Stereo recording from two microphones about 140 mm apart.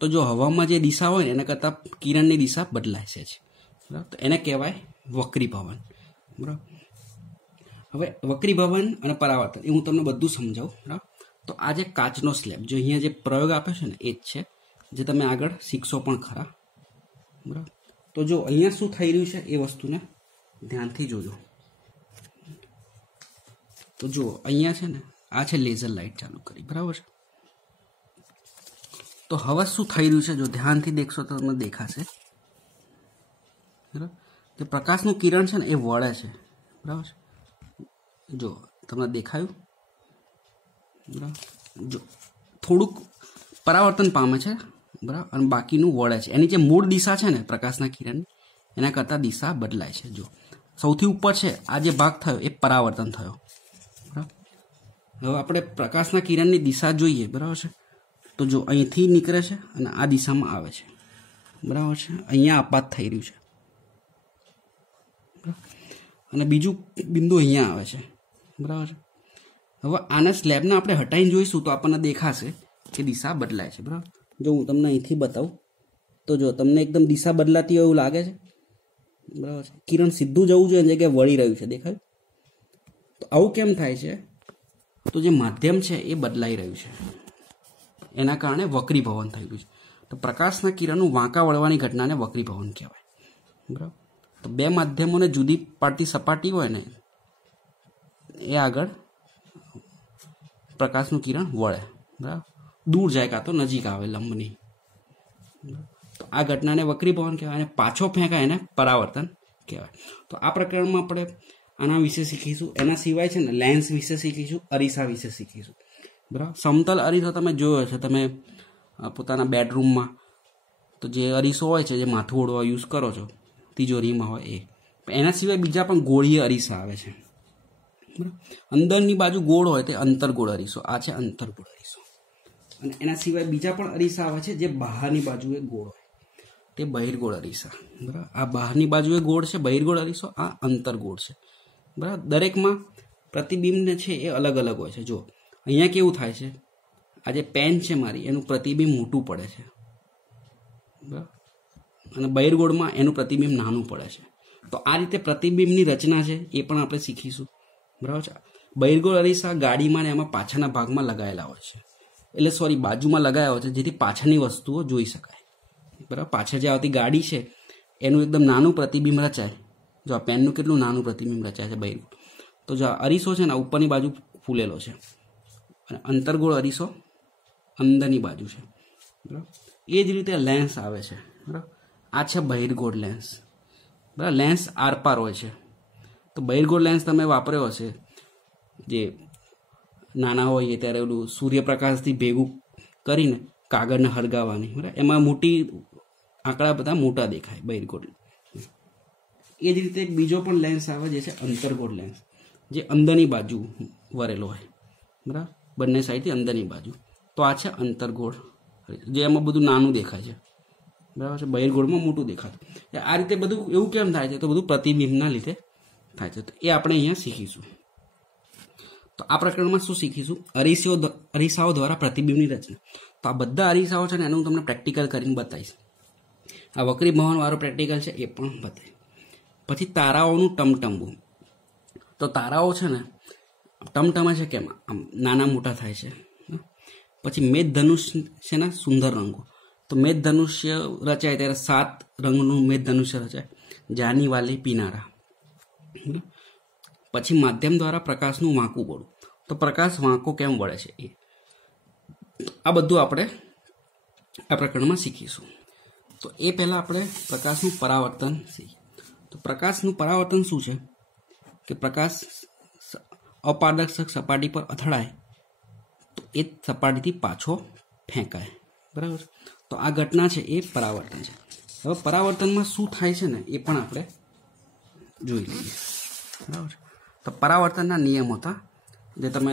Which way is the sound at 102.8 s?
45° left (ahead or behind).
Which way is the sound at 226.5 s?
50° left (ahead or behind).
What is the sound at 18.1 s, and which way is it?
Speech, 85° left.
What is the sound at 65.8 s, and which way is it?
Speech, 55° left (ahead or behind).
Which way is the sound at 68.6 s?
40° left (ahead or behind).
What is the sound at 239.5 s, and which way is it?
Speech, 35° left (ahead or behind).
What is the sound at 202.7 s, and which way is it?
A man's voice, 45° left (ahead or behind).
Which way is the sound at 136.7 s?
40° left (ahead or behind).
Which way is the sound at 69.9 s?
50° left (ahead or behind).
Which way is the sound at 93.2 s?
40° left (ahead or behind).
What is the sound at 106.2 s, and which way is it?
Speech, 40° left (ahead or behind).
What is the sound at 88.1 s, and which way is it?
Speech, 35° left (ahead or behind).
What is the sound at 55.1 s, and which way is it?
Speech, 50° left (ahead or behind).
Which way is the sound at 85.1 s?
45° left (ahead or behind).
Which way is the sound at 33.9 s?
35° left (ahead or behind).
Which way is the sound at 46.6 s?
40° left (ahead or behind).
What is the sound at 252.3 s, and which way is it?
Speech, 45° left (ahead or behind).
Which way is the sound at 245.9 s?
55° left (ahead or behind).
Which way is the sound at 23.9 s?
65° left (ahead or behind).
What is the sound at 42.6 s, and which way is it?
Speech, 45° left (ahead or behind).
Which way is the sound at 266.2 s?
50° left (ahead or behind).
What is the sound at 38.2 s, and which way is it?
Speech, 30° left (ahead or behind).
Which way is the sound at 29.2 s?
40° left (ahead or behind).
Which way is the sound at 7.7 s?
60° left (ahead or behind).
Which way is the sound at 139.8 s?
40° left (ahead or behind).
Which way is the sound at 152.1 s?
45° left (ahead or behind).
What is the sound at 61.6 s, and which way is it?
Speech, 70° left (ahead or behind).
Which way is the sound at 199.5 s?
75° left (ahead or behind).